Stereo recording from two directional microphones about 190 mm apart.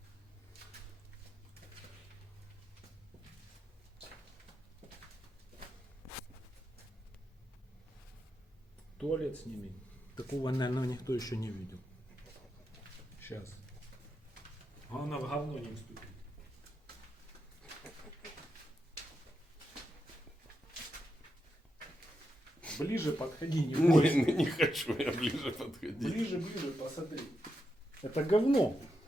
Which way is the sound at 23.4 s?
20° left (ahead or behind).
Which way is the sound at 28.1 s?
30° left (ahead or behind).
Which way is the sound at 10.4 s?
20° left (ahead or behind).